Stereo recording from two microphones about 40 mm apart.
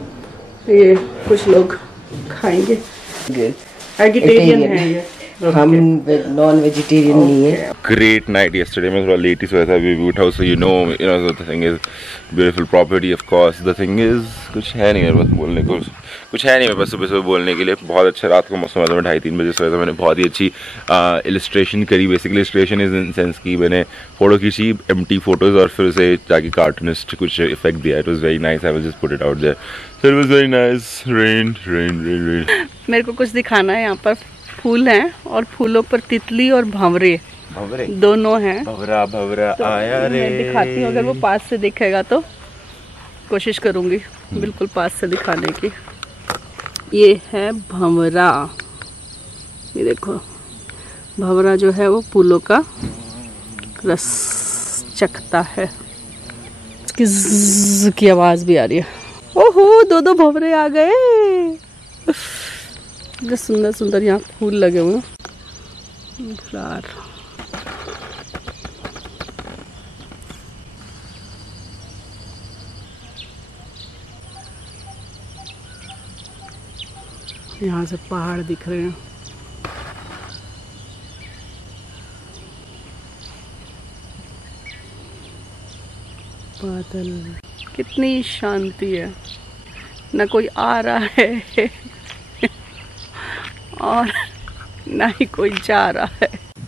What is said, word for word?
ये कुछ लोग खाएंगे, वेजिटेरियन है ये, हम नॉन वेजिटेरियन नहीं है। ग्रेट नाइट yesterday, मैं थोड़ा लेट ही सोया था, अभी उठा, so you know, you know the thing is beautiful property of course, the thing is कुछ है नहीं मेरे पास बोलने को, कुछ है नहीं मेरे पास सुबह सुबह बोलने के लिए। बहुत अच्छा रात को मौसम था, मैं ढाई तीन बजे सोया था, मैंने बहुत ही अच्छी इलस्ट्रेशन करी। Basically illustration is in sense की मैंने फ़ोटो खींची, एम्प्टी फोटोज़, और फिर उसे जाके कार्टूनिस्ट कुछ इफेक्ट दिया। It was very nice, I will just put it out there, so it was very nice. Rain rain rain rain मेरे को कुछ दिखाना है। यहाँ पर फूल हैं और फूलों पर तितली और भंवरे भंवरे दोनों हैं। भंवरा भंवरा तो आया रे, मैं दिखाती हूँ, अगर वो पास से दिखेगा तो कोशिश करूँगी बिल्कुल पास से दिखाने की। ये है भंवरा, ये देखो भंवरा जो है वो फूलों का रस चखता है, इसकी ज़्ज़ की आवाज़ भी आ रही है। ओहो, दो दो भंवरे आ गए, जो सुंदर सुंदर यहाँ फूल लगे हुए हैं। फ्लावर यहाँ से पहाड़ दिख रहे हैं। बादल, कितनी शांति है, न कोई आ रहा है और ना ही कोई जा रहा है।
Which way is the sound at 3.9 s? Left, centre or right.
Centre.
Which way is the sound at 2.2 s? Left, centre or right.
Centre.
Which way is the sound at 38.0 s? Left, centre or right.
Centre.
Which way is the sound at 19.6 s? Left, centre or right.
Centre.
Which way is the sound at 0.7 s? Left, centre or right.
Centre.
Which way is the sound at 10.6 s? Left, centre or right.
Centre.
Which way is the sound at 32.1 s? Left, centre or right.
Centre.